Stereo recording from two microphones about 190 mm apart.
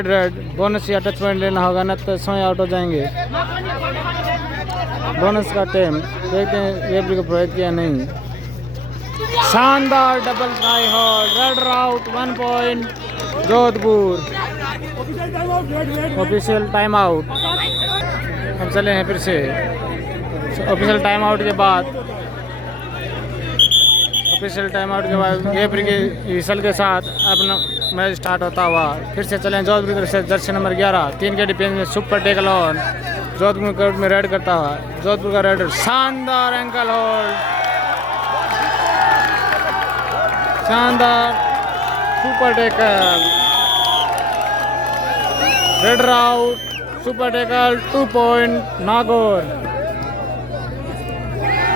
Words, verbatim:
Bonus या attachment लेना होगा ना तो सोए ऑटो जाएंगे। बोनस का टाइम देखते हैं ये भी प्रोवाइड किया नहीं। शानदार double try hall red out one point Jodhpur. Official time out. हम चले हैं फिर से ऑफिशियल टाइम आउट के बाद ऑफिशियल टाइम आउट के बाद रेफरी के विसल के साथ अपना मैच स्टार्ट होता हुआ फिर से चलें जोधपुर की तरफ से जर्सी नंबर ग्यारह तीन के डिफेंस में super tackle on Jodhpur court में रेड करता हुआ जोधपुर का रेडर शानदार एंकल होल्ड शानदार super tackle raider out super tackle two point Nagaur.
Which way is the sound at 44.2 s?
45° right (ahead or behind).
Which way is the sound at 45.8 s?
Centre (ahead or behind).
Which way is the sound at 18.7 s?
5° right (ahead or behind).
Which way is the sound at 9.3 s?
15° right (ahead or behind).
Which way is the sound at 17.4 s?
5° left (ahead or behind).